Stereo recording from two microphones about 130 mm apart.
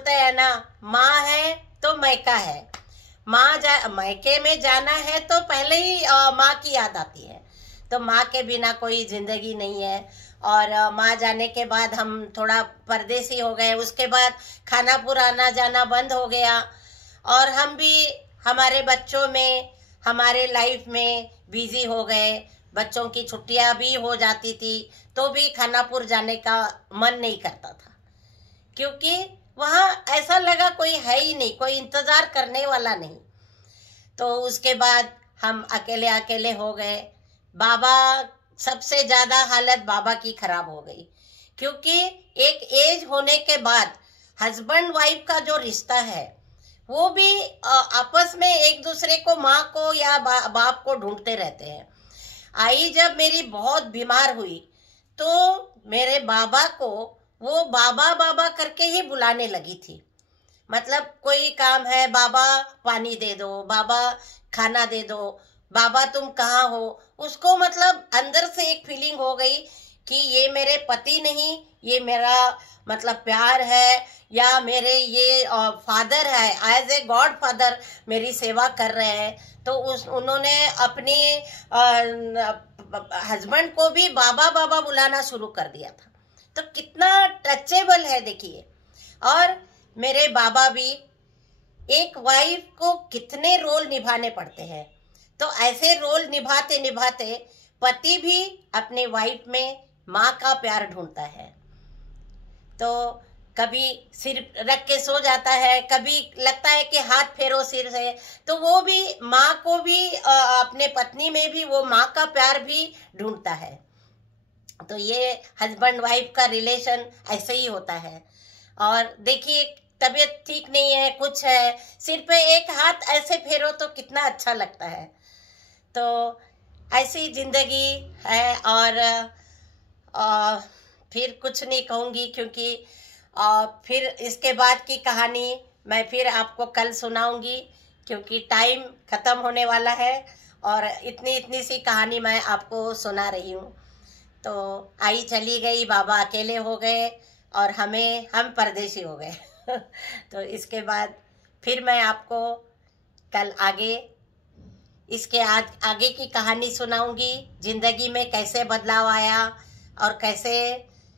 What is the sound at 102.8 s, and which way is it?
A woman's voice, 25° right (ahead or behind).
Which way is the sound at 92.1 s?
25° right (ahead or behind).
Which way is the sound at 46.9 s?
20° right (ahead or behind).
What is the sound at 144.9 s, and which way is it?
A woman's voice, 25° right (ahead or behind).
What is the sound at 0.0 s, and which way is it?
Speech, 20° right (ahead or behind).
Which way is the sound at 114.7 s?
20° right (ahead or behind).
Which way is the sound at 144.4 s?
25° right (ahead or behind).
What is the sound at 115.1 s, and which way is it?
A woman's voice, 20° right (ahead or behind).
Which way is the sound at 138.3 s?
25° right (ahead or behind).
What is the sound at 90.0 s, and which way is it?
A woman's voice, 20° right (ahead or behind).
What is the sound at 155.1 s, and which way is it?
A woman's voice, 20° right (ahead or behind).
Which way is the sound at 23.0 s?
20° right (ahead or behind).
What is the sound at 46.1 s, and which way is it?
Babbling, 20° right (ahead or behind).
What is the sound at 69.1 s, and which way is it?
A woman's voice, 25° right (ahead or behind).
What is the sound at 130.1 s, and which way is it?
A woman's voice, 25° right (ahead or behind).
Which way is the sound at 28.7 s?
20° right (ahead or behind).